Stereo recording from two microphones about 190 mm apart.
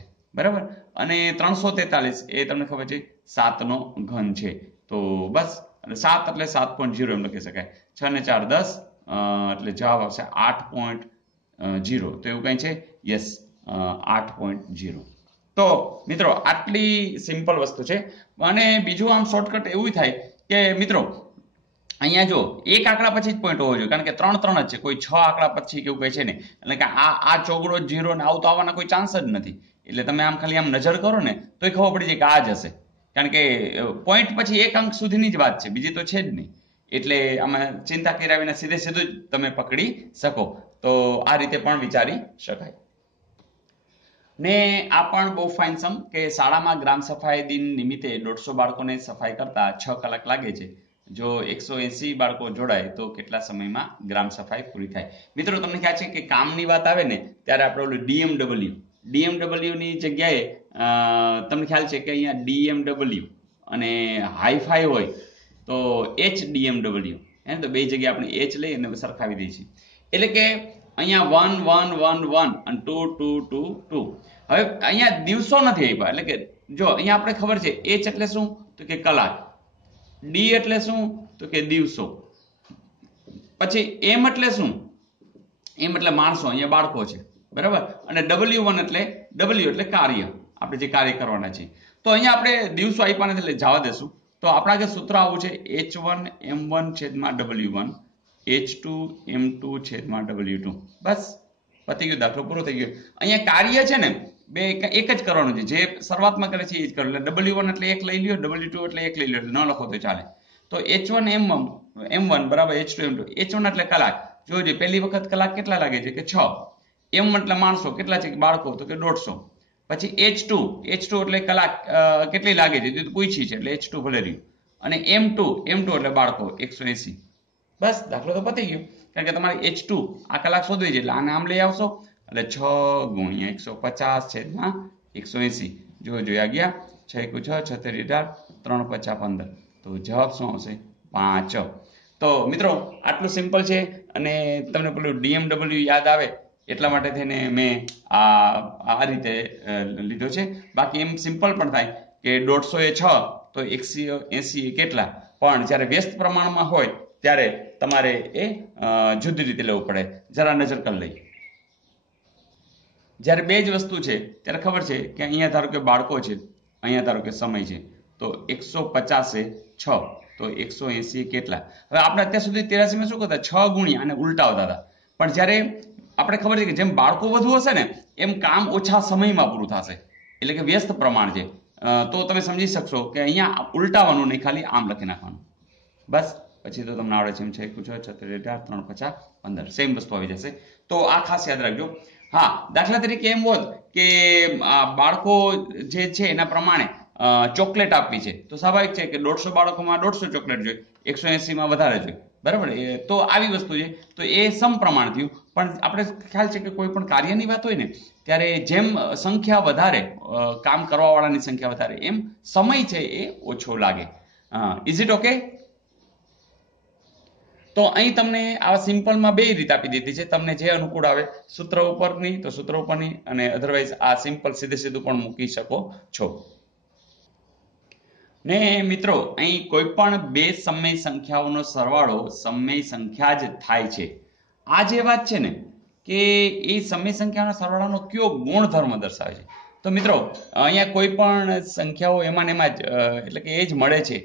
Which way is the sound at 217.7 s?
75° right (ahead or behind).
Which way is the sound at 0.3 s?
60° right (ahead or behind).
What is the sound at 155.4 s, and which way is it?
A man's voice, 70° right (ahead or behind).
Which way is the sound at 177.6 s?
60° right (ahead or behind).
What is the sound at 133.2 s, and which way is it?
A man's voice, 60° right (ahead or behind).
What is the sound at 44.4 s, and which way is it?
Speech, 70° right (ahead or behind).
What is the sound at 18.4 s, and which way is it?
Speech, 70° right (ahead or behind).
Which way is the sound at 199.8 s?
60° right (ahead or behind).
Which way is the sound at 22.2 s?
65° right (ahead or behind).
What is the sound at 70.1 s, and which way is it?
A man's voice, 50° right (ahead or behind).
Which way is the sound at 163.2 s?
65° right (ahead or behind).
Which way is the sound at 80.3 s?
60° right (ahead or behind).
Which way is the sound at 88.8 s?
60° right (ahead or behind).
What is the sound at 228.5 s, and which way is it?
Speech, 65° right (ahead or behind).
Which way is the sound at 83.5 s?
65° right (ahead or behind).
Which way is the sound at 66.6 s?
55° right (ahead or behind).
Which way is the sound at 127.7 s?
45° right (ahead or behind).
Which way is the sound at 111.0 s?
65° right (ahead or behind).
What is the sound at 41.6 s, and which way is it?
A man's voice, 55° right (ahead or behind).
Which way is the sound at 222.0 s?
70° right (ahead or behind).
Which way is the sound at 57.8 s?
65° right (ahead or behind).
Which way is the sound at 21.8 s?
65° right (ahead or behind).